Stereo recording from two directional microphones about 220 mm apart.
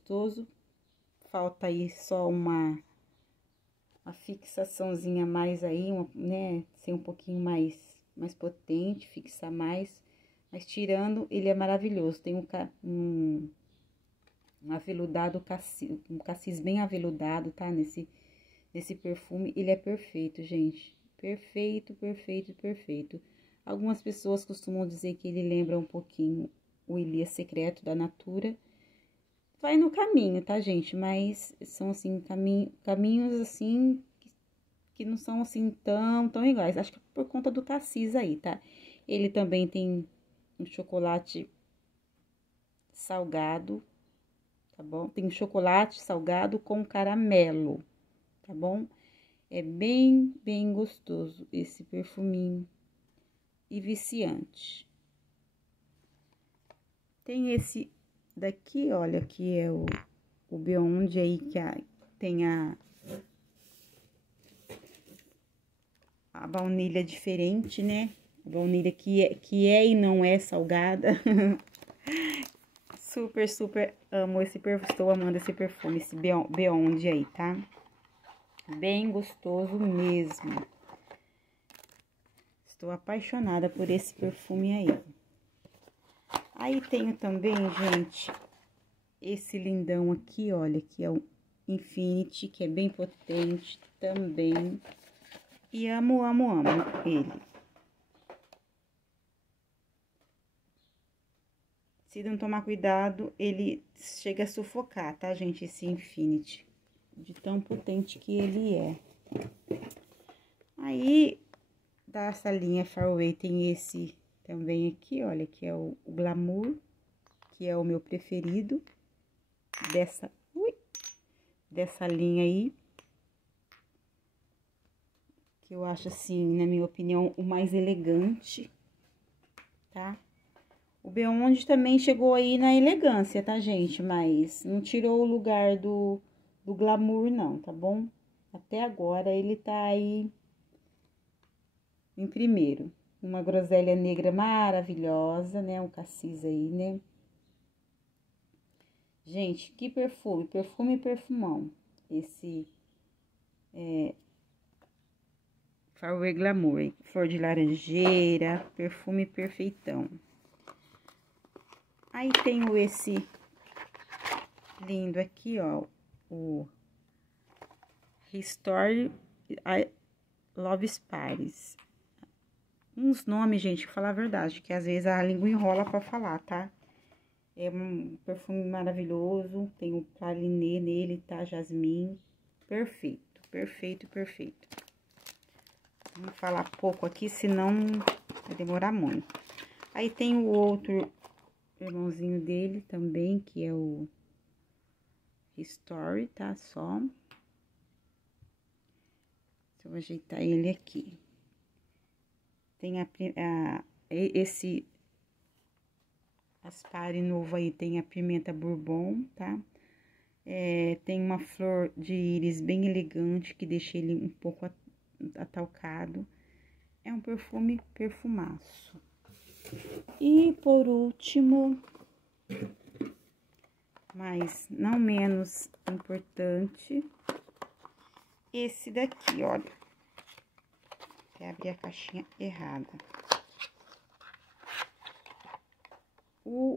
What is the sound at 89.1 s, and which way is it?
Speech, 5° left (ahead or behind).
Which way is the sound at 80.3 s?
30° right (ahead or behind).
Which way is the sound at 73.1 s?
5° right (ahead or behind).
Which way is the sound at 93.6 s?
25° left (ahead or behind).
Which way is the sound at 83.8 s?
30° right (ahead or behind).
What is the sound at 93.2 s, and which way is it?
Speech, 45° left (ahead or behind).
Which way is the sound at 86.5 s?
5° right (ahead or behind).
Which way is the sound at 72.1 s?
45° right (ahead or behind).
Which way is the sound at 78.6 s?
5° right (ahead or behind).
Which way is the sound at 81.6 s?
45° right (ahead or behind).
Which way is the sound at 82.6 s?
5° left (ahead or behind).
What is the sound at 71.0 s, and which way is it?
Speech, 25° right (ahead or behind).